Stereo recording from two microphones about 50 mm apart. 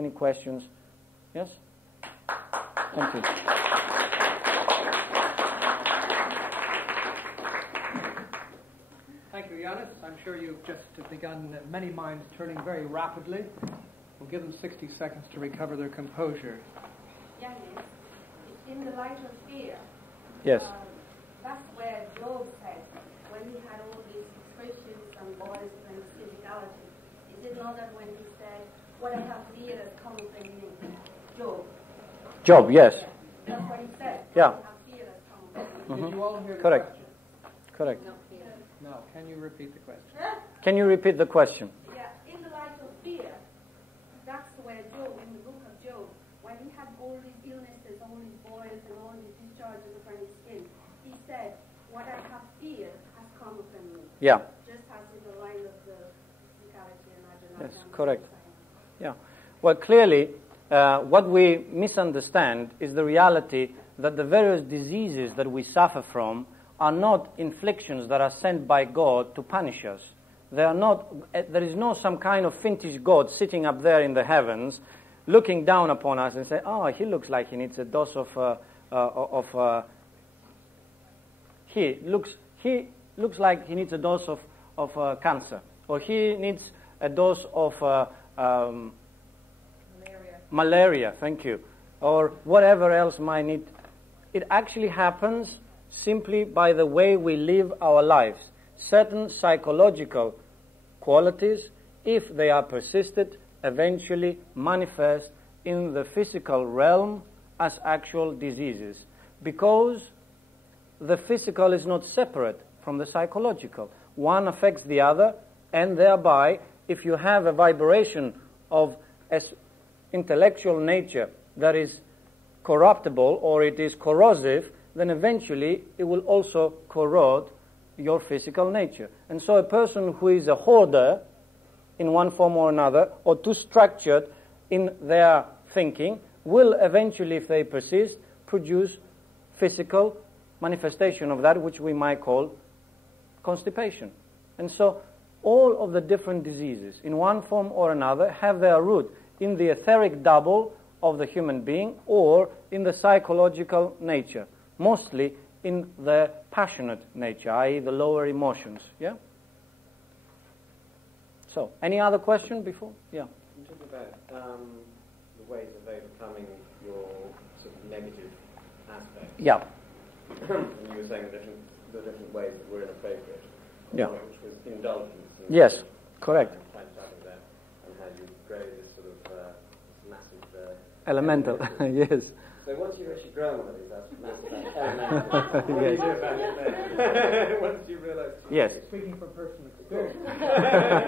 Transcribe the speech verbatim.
Any questions? Yes? Thank you. Thank you, Yanis. I'm sure you've just begun many minds turning very rapidly. We'll give them sixty seconds to recover their composure. Yanis, in the light of fear, yes. Um, that's where Job said, when he had all these frustrations and boils and physicality, is it not that when he said, what I have feared has come upon me? Job. Job, yes. Yeah. That's what he said. Yeah. What I have feared has come upon me. Mm-hmm. Did you all hear the Correct. question? Correct. No. No. Can you repeat the question? Can you repeat the question? Yeah. In the light of fear, that's where Job, in the book of Job, when he had all these illnesses, all these boils and all these discharges upon his skin, he said, what I have feared has come upon me. Yeah. Just as in the line of the physicality and imagination. Yes, correct. Yeah. Well, clearly, uh, what we misunderstand is the reality that the various diseases that we suffer from are not inflictions that are sent by God to punish us. They are not. Uh, there is no some kind of fiendish God sitting up there in the heavens, looking down upon us and say, "Oh, he looks like he needs a dose of uh, uh, of." Uh, he looks he looks like he needs a dose of of uh, cancer, or he needs a dose of uh, um, malaria. Malaria. Thank you, or whatever else might need. It actually happens simply by the way we live our lives. Certain psychological qualities, if they are persisted, eventually manifest in the physical realm as actual diseases, because the physical is not separate from the psychological. One affects the other, and thereby, if you have a vibration of an intellectual nature that is corruptible or it is corrosive, then eventually it will also corrode your physical nature. And so a person who is a hoarder in one form or another, or too structured in their thinking, will eventually, if they persist, produce physical manifestation of that which we might call constipation. And so all of the different diseases, in one form or another, have their root in the etheric double of the human being or in the psychological nature, mostly in the passionate nature, that is the lower emotions. Yeah? So, any other question before? Yeah. You talk about um, the ways of overcoming your sort of negative aspects. Yeah. And you were saying the different, the different ways that were inappropriate. Yeah. Which was indulgence. And yes, and correct. And, there, and how you grow this sort of uh, this massive... Uh, Elemental, yes. So once you've actually grown one of these, that's massive elemental. What do you do about it then? Once you realise... Yes. Speaking from personal experience.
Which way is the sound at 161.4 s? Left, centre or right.
Right.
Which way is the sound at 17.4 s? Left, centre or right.
Right.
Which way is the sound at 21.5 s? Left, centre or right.
Right.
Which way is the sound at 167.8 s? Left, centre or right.
Right.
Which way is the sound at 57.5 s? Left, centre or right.
Right.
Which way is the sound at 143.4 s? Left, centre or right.
Right.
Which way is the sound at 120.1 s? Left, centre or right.
Right.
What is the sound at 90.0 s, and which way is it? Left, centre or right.
A man's voice, right.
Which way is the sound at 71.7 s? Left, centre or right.
Right.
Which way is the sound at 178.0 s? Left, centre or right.
Right.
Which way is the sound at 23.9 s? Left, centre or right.
Right.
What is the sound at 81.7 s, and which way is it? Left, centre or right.
Speech, right.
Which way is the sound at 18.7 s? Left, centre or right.
Right.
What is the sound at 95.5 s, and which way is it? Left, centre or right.
Speech, right.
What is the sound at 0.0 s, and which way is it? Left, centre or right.
Speech, right.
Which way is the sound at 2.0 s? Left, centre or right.
Right.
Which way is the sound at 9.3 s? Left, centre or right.
Right.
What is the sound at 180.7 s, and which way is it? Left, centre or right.
A man's voice, right.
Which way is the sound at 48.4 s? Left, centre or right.
Right.